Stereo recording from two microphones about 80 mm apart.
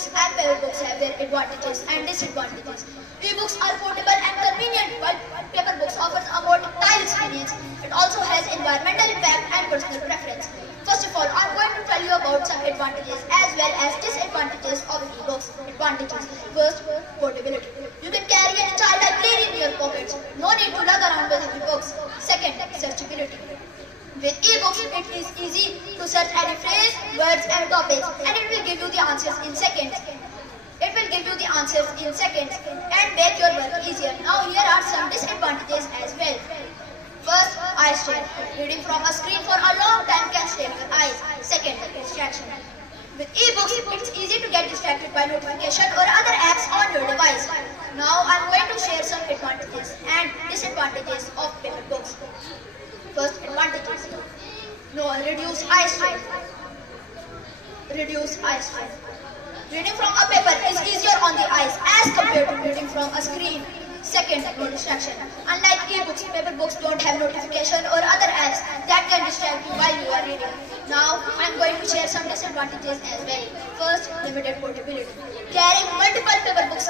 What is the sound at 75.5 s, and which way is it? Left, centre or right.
A woman's voice, right.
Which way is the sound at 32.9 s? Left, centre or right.
Right.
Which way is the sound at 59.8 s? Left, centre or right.
Right.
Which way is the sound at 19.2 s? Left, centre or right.
Right.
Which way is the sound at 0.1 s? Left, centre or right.
Right.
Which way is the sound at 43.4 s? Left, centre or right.
Right.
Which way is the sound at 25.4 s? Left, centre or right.
Right.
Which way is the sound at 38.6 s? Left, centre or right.
Right.